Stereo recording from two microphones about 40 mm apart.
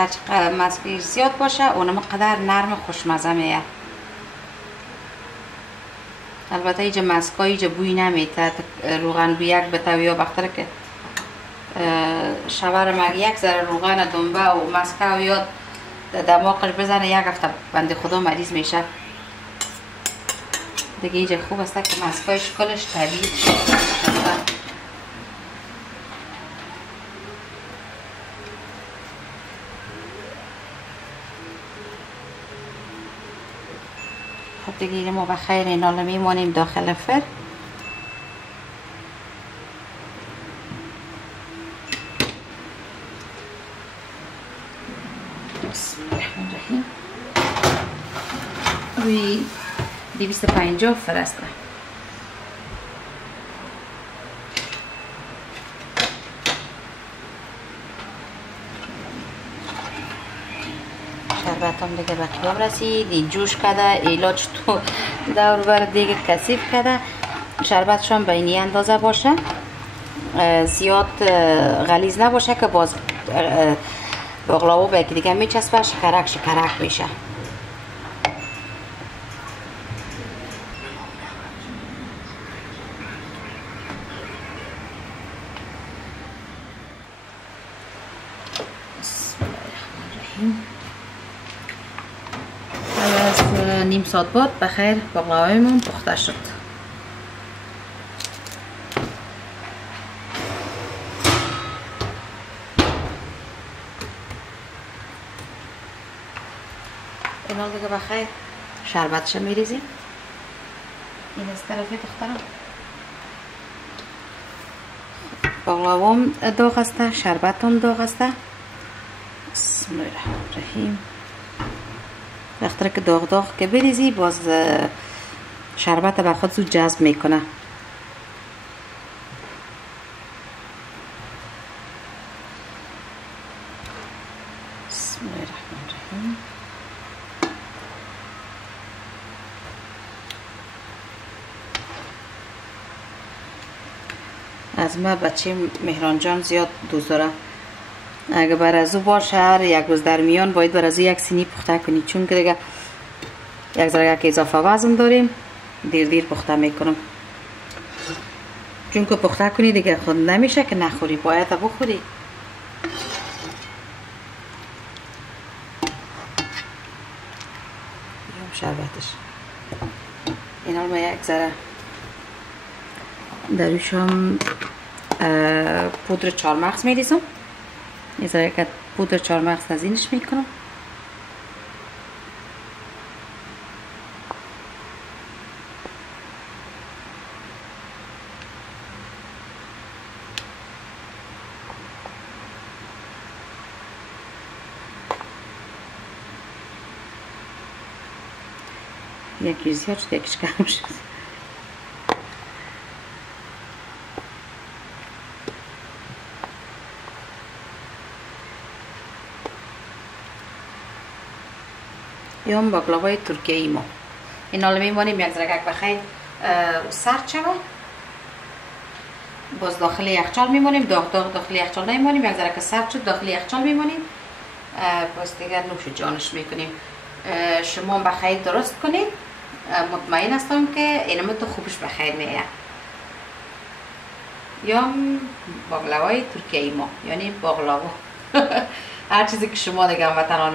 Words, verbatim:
مزگی زیاد باشه اونم قدر نرم خوشمزه میه. البته اینجا مزگای اینجا بوی نمیده، روغن بو یک بتوی یا بختره که شوهر مگ یک ذره روغن دنبه و مزگه و یاد دماغش بزنه یک هفته بنده خدا مریض میشه دیگه. اینجا خوب است که مزگایش کلش طبیعی شده. خب دیگه ما بخیر اینا رو میمونیم داخل فر. بسم الله الرحمن الرحیم. روی دویست و پنجاه فرسته. شربت هم دیگه به قیاب رسید. این جوش کده ایلاج تو دور بر دیگه کثیف کده. شربتش هم به اینی اندازه باشه، زیاد غلیظ نباشه که باز باقلاوا به که دیگه میچسبه شکرک شکرک میشه. از نیم ساعت بعد بخیر باقلاوایمون پخته شد. اینا دیگه بخیر شربتش میریزیم. این از طرفی دخترم باقلاوام داغ است، شربت هم داغ است. بسم الله الرحمن الرحیم. وقتی که داغ داغ که بریزی باز شربت به خود زود جذب میکنه. بسم الله الرحمن الرحیم. از ما بچه مهران جان زیاد دوست داره. اگه بر از او باشه یک روز در میان باید بر از او یک سینی پخته کنی، چون که دیگه یک ذره که اضافه وزن داریم دیر دیر پخته میکنم، چون که پخته کنی دیگه خود نمیشه که نخوری، باید بخوری. شربتش اینا رو یک ذره درویش هم پودر چهارمغز میریزم. یه ذره که پودر چهارمغز تزیینش میکنم. یکی زیاد شد یکیش کم شد. هم باقلاوای ترکیه‌ای ما اینا رو میمونیم یک ذره بخیر سرد شود، باز داخل یخچال میمونیم. داغ داغ داخل یخچال نمیمونیم، یک ذره که سرد شد داخل یخچال میمونیم، باز دیگه نوش جانش میکنیم. شما بخیر درست کنید، مطمئن هستم که اینم تو خوبش بخیر میاد. یا باقلاوای ترکیه‌ای ما یعنی باقلاوا هر چیزی که شما دیگه وطنان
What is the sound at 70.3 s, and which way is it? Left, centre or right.
A woman's voice, left.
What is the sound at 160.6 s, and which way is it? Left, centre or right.
Speech, right.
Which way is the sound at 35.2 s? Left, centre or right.
Left.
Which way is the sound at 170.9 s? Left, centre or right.
Centre.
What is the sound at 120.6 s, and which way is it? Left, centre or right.
Speech, right.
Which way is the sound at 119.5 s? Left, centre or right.
Right.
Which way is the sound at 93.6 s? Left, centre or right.
Left.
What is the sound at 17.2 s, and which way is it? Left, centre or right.
A woman's voice, centre.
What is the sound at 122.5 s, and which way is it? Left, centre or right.
A woman's voice, right.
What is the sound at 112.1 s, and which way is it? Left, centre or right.
Speech, centre.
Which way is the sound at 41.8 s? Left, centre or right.
Right.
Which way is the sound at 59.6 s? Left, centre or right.
Centre.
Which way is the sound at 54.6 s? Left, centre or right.
Centre.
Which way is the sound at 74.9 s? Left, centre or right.
Left.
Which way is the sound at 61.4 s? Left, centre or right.
Left.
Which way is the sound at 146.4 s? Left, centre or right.
Right.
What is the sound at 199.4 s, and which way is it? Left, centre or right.
Speech, right.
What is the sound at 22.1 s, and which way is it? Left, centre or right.
Speech, centre.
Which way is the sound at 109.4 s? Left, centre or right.
Left.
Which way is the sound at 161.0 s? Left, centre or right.
Right.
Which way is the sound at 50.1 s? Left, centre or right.
Left.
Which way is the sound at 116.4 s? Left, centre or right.
Right.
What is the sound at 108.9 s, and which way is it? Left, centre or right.
Speech, left.